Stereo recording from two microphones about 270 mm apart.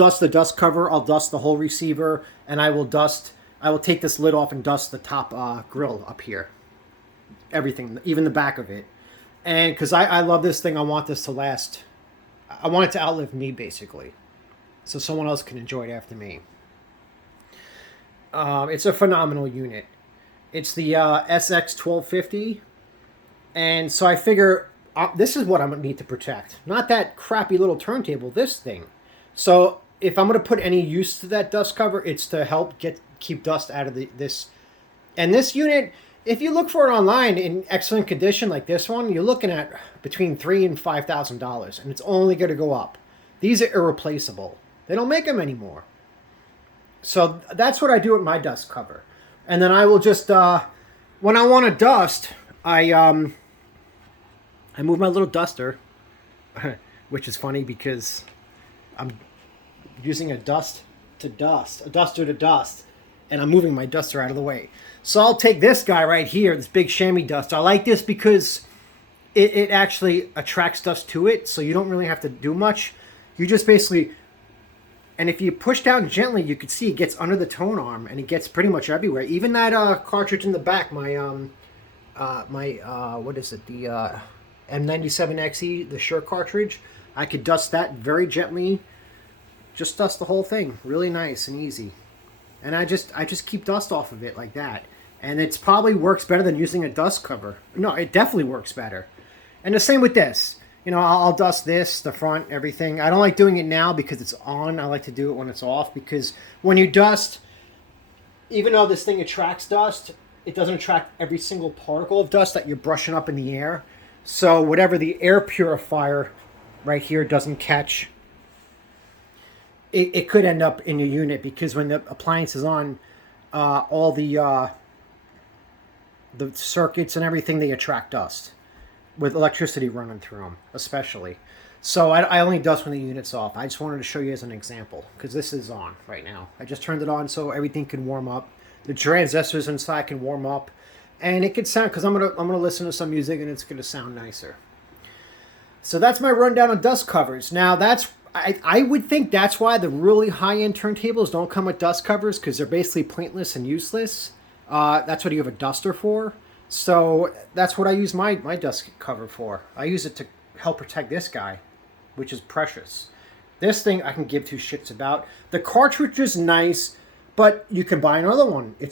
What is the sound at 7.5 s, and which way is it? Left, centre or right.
Speech, centre.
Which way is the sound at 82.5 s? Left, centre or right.
Centre.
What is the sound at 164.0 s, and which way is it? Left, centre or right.
Speech, centre.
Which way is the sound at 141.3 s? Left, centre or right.
Centre.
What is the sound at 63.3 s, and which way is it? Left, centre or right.
Speech, left.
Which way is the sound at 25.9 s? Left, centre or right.
Centre.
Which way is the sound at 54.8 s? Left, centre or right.
Centre.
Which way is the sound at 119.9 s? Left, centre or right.
Centre.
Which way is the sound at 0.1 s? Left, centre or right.
Right.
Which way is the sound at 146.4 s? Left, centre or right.
Centre.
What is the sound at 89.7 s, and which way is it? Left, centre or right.
Speech, centre.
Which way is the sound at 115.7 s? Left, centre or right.
Right.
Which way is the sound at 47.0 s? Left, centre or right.
Centre.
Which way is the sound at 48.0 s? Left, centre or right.
Centre.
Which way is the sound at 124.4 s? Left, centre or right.
Centre.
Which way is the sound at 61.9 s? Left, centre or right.
Left.